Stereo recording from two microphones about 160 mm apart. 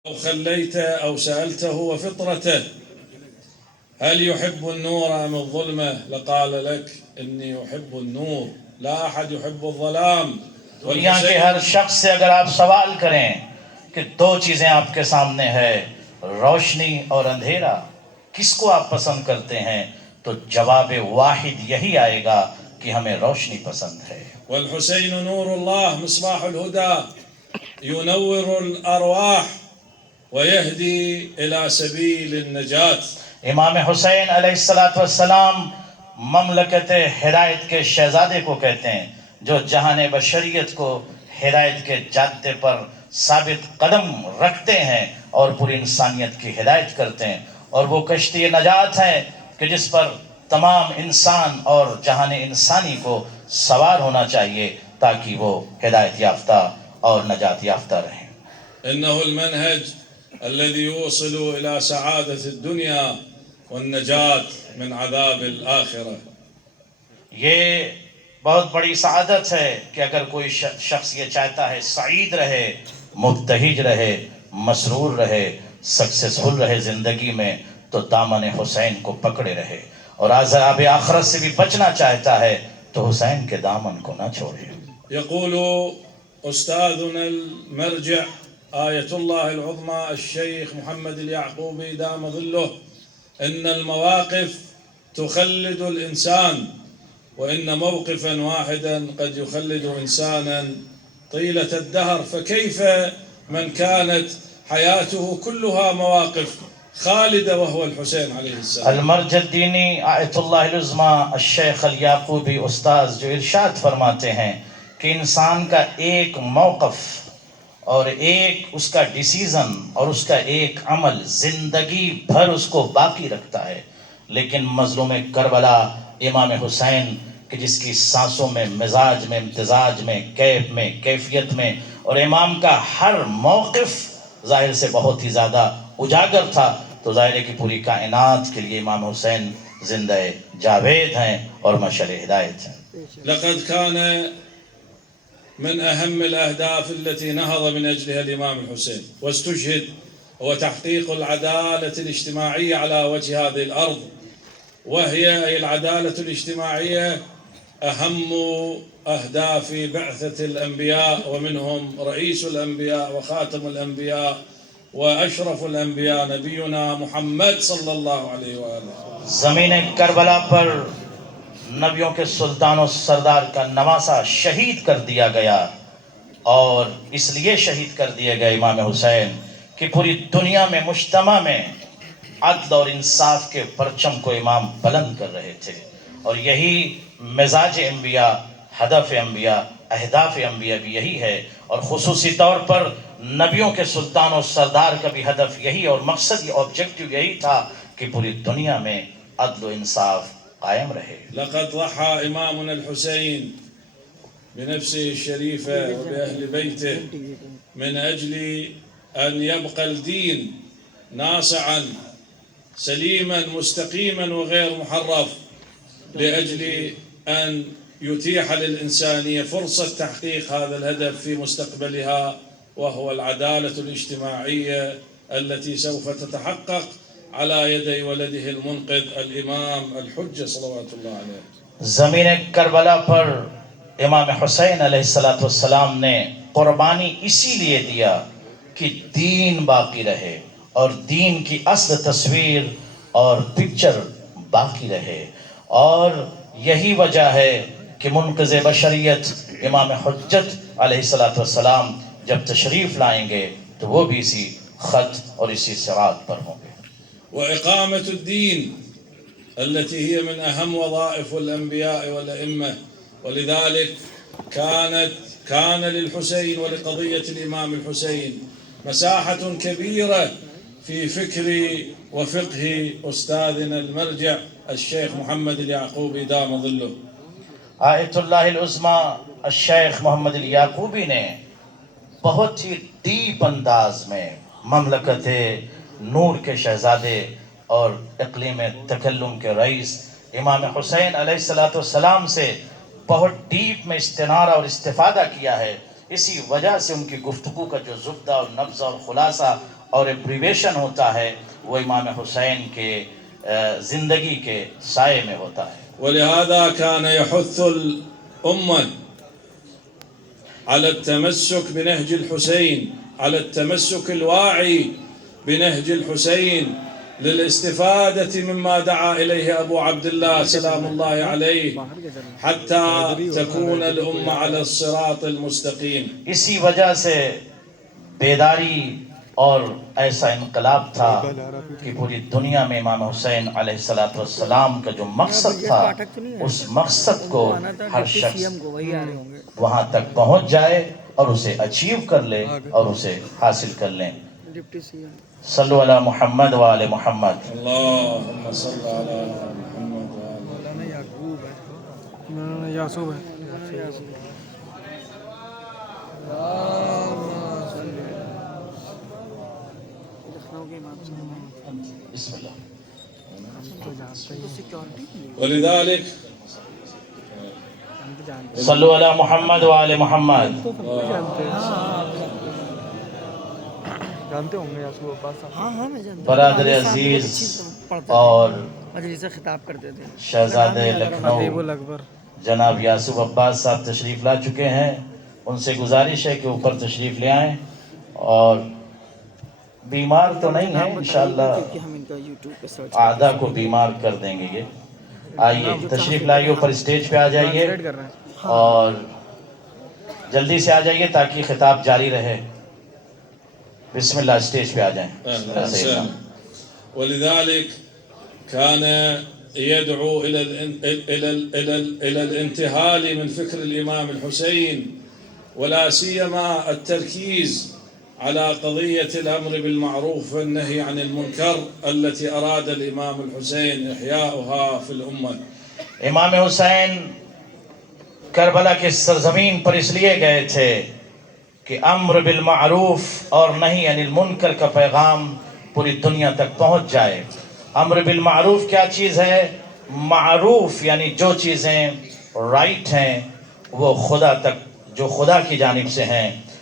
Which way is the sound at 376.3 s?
25° right (ahead or behind).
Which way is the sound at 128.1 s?
25° right (ahead or behind).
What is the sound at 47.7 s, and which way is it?
A man's voice, 25° right (ahead or behind).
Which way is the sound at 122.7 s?
15° right (ahead or behind).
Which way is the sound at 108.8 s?
20° right (ahead or behind).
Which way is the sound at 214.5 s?
20° right (ahead or behind).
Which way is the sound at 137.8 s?
20° right (ahead or behind).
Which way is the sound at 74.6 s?
20° right (ahead or behind).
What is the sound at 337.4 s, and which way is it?
Speech, 65° right (ahead or behind).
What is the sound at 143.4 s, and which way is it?
A man's voice, 20° right (ahead or behind).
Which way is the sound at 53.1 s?
20° right (ahead or behind).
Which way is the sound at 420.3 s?
20° right (ahead or behind).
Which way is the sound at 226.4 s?
15° right (ahead or behind).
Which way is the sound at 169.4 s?
20° right (ahead or behind).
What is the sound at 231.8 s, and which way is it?
A man's voice, 15° right (ahead or behind).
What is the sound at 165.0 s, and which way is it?
A man's voice, 25° right (ahead or behind).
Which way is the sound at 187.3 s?
15° right (ahead or behind).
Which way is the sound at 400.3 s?
25° right (ahead or behind).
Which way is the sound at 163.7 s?
25° right (ahead or behind).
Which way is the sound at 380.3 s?
20° right (ahead or behind).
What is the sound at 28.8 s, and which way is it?
Speech, 15° right (ahead or behind).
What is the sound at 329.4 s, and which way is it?
A man's voice, 20° right (ahead or behind).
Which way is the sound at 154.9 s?
20° right (ahead or behind).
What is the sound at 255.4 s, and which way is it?
A man's voice, 25° right (ahead or behind).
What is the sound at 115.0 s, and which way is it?
Speech, 20° right (ahead or behind).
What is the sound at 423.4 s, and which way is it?
A man's voice, 20° right (ahead or behind).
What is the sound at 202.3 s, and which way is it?
A man's voice, 20° right (ahead or behind).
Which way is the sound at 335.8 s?
60° right (ahead or behind).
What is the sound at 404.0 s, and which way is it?
A man's voice, 25° right (ahead or behind).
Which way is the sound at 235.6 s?
20° right (ahead or behind).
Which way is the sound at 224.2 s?
20° right (ahead or behind).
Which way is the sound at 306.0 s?
20° right (ahead or behind).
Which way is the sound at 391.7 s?
40° right (ahead or behind).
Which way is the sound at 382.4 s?
20° right (ahead or behind).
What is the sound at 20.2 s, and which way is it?
A man's voice, 15° right (ahead or behind).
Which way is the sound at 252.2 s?
25° right (ahead or behind).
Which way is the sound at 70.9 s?
20° right (ahead or behind).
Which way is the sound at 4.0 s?
20° right (ahead or behind).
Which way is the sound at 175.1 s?
20° right (ahead or behind).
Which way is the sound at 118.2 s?
20° right (ahead or behind).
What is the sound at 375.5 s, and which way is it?
Speech, 50° right (ahead or behind).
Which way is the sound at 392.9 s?
20° right (ahead or behind).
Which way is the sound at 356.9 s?
75° left (ahead or behind).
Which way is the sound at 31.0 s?
15° right (ahead or behind).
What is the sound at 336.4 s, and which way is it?
A man's voice, 20° right (ahead or behind).